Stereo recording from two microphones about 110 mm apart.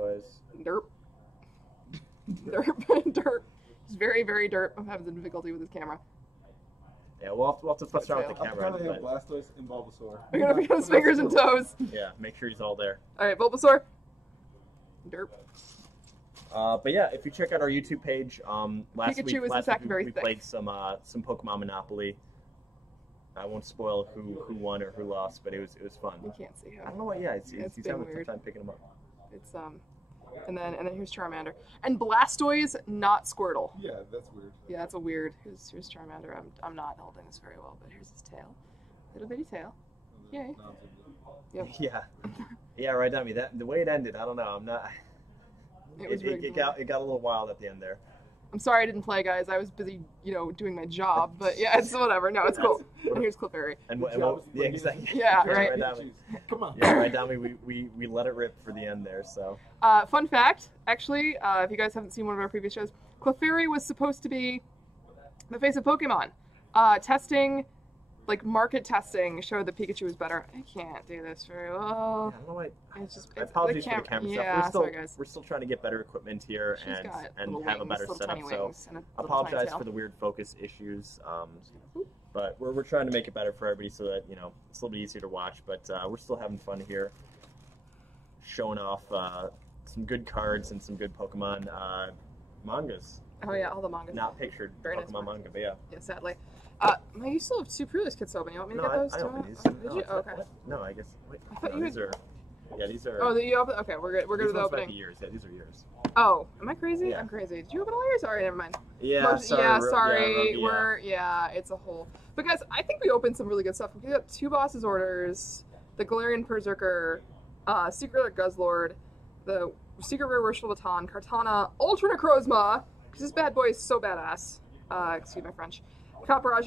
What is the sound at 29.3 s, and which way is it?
Speech, 5° left (ahead or behind).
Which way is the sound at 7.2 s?
30° right (ahead or behind).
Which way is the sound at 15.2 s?
25° right (ahead or behind).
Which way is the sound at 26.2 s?
Centre (ahead or behind).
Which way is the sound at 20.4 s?
25° right (ahead or behind).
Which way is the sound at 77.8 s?
25° right (ahead or behind).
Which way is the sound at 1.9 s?
30° right (ahead or behind).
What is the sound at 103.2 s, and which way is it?
Speech, 5° left (ahead or behind).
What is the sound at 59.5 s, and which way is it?
A woman's voice, 5° left (ahead or behind).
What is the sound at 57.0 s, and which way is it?
A man's voice, 25° right (ahead or behind).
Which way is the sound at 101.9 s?
25° right (ahead or behind).